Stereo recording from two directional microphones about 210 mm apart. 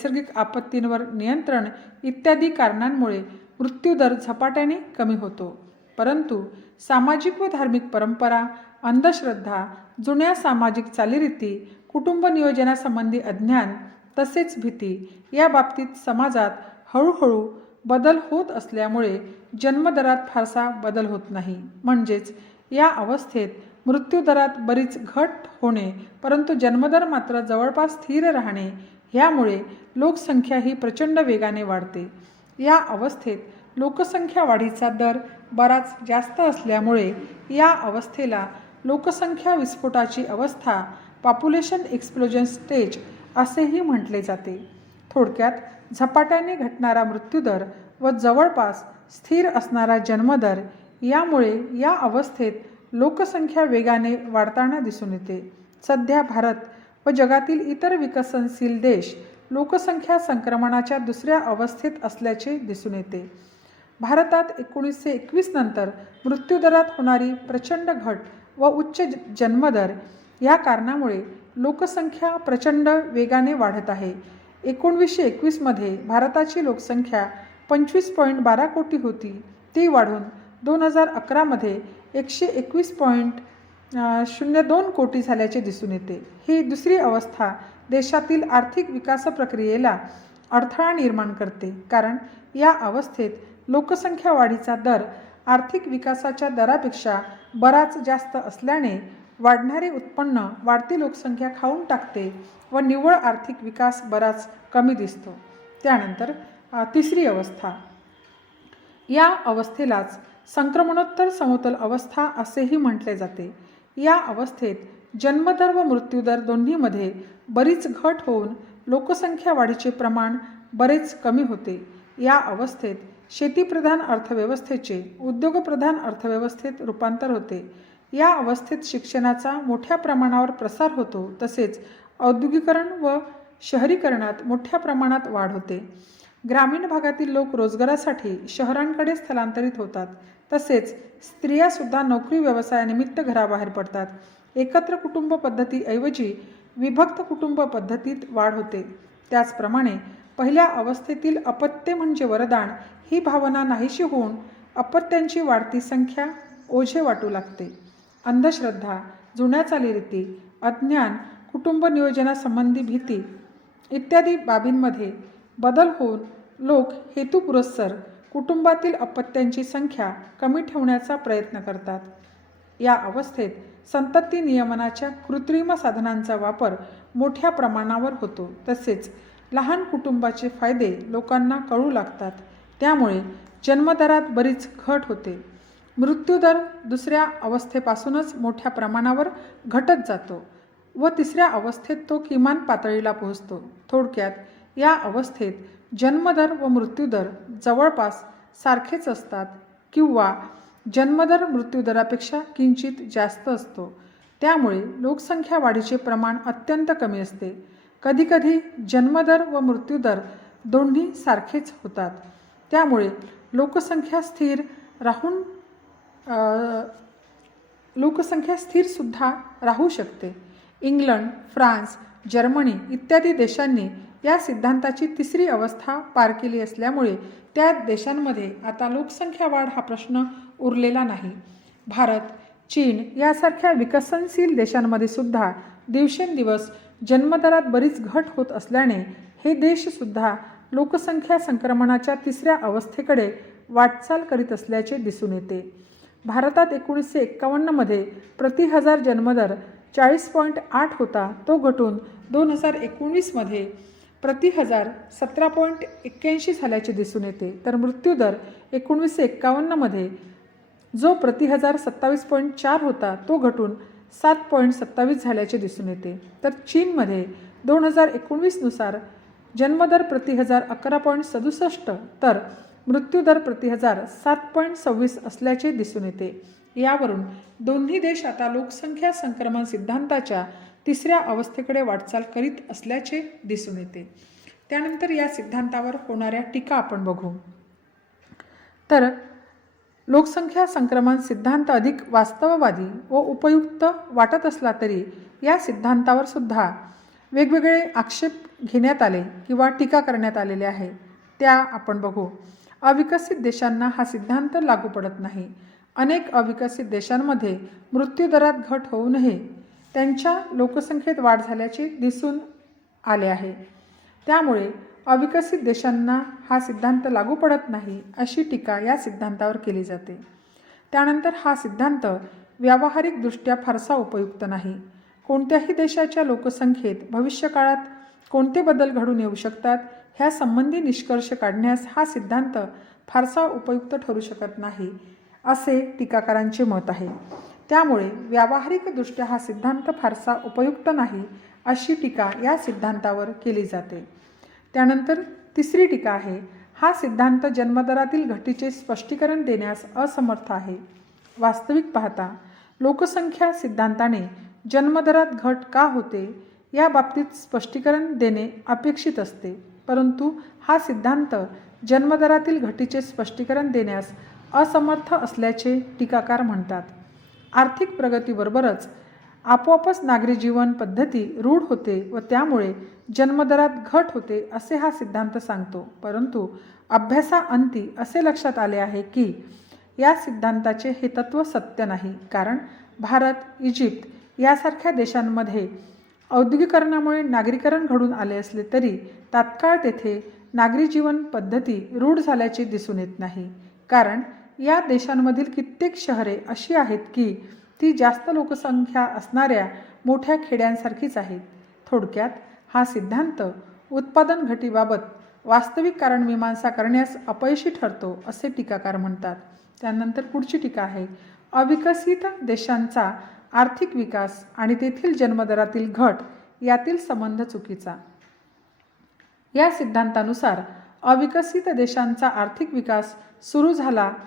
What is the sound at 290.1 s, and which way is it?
A woman's voice, 15° left (ahead or behind).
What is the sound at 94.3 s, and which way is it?
A woman's voice, 20° left (ahead or behind).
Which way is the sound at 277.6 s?
35° left (ahead or behind).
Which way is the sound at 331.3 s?
20° left (ahead or behind).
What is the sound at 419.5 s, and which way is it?
A woman's voice, 20° left (ahead or behind).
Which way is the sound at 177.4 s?
20° left (ahead or behind).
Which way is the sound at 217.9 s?
25° left (ahead or behind).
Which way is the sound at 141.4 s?
20° left (ahead or behind).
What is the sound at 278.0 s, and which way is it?
A woman's voice, 45° left (ahead or behind).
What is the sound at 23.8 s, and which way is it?
A woman's voice, 20° left (ahead or behind).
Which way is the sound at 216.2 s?
20° left (ahead or behind).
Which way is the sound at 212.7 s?
20° left (ahead or behind).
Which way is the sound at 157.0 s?
20° left (ahead or behind).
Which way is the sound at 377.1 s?
15° left (ahead or behind).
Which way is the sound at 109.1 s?
20° left (ahead or behind).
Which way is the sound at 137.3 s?
25° left (ahead or behind).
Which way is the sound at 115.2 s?
20° left (ahead or behind).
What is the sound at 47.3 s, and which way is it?
A woman's voice, 15° left (ahead or behind).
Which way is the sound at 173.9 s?
20° left (ahead or behind).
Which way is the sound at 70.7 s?
15° left (ahead or behind).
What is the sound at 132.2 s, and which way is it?
A woman's voice, 20° left (ahead or behind).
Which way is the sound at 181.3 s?
30° left (ahead or behind).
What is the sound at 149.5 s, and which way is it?
A woman's voice, 25° left (ahead or behind).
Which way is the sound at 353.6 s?
15° left (ahead or behind).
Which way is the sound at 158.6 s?
20° left (ahead or behind).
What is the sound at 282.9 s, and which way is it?
A woman's voice, 45° left (ahead or behind).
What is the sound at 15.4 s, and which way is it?
A woman's voice, 20° left (ahead or behind).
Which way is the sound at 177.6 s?
30° left (ahead or behind).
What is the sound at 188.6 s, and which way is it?
A woman's voice, 20° left (ahead or behind).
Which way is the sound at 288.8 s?
15° left (ahead or behind).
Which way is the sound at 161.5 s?
25° left (ahead or behind).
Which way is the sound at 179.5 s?
30° left (ahead or behind).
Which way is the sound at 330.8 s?
Centre (ahead or behind).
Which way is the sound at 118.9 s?
20° left (ahead or behind).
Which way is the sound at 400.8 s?
15° left (ahead or behind).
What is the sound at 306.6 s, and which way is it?
A woman's voice, 20° left (ahead or behind).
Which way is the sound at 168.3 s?
25° left (ahead or behind).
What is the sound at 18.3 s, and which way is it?
A woman's voice, 20° left (ahead or behind).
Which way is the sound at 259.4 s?
15° left (ahead or behind).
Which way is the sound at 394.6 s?
15° left (ahead or behind).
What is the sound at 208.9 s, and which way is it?
A woman's voice, 20° left (ahead or behind).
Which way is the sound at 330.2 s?
20° left (ahead or behind).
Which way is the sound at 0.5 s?
20° left (ahead or behind).